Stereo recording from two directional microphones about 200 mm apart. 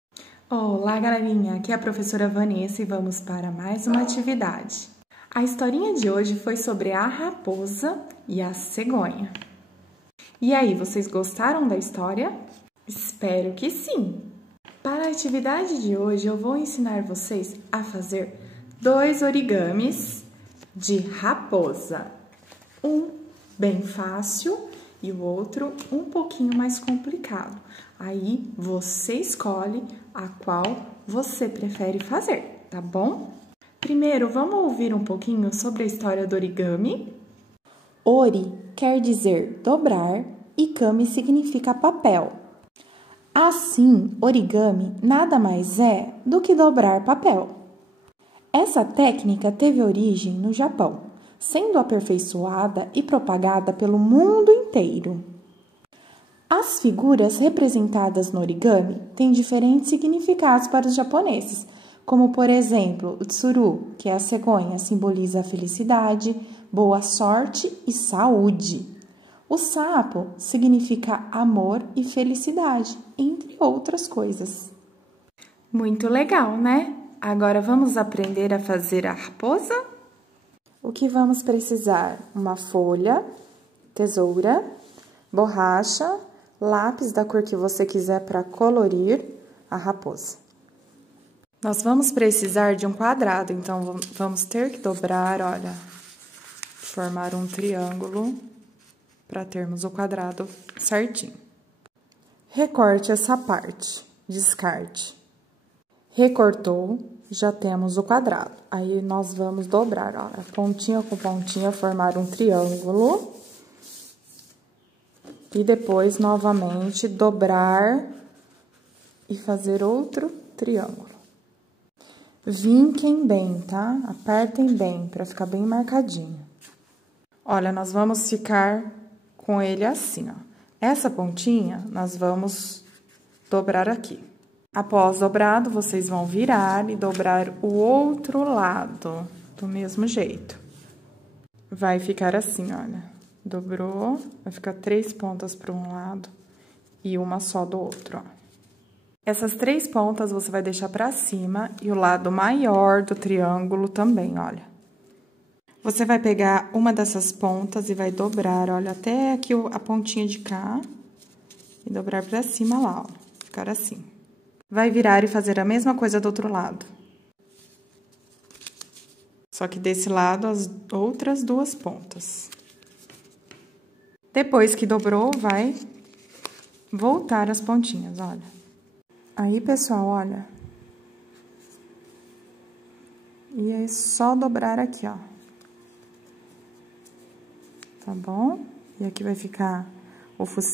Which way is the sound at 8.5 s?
30° left (ahead or behind).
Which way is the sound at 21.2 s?
10° left (ahead or behind).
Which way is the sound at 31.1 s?
30° left (ahead or behind).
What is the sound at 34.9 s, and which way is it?
A woman's voice, 15° left (ahead or behind).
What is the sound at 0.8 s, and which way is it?
A woman's voice, 10° left (ahead or behind).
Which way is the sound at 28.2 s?
30° left (ahead or behind).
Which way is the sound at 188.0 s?
10° right (ahead or behind).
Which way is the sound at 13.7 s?
30° left (ahead or behind).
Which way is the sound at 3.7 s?
25° left (ahead or behind).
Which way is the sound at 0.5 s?
25° left (ahead or behind).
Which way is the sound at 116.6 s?
Centre (ahead or behind).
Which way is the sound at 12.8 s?
30° left (ahead or behind).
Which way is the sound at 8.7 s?
15° left (ahead or behind).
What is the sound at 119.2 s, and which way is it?
A woman's voice, 20° right (ahead or behind).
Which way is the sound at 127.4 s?
Centre (ahead or behind).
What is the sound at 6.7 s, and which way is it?
A woman's voice, 15° left (ahead or behind).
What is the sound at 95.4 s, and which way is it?
A woman's voice, 5° right (ahead or behind).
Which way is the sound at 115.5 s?
20° right (ahead or behind).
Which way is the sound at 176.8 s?
5° right (ahead or behind).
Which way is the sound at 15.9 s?
15° left (ahead or behind).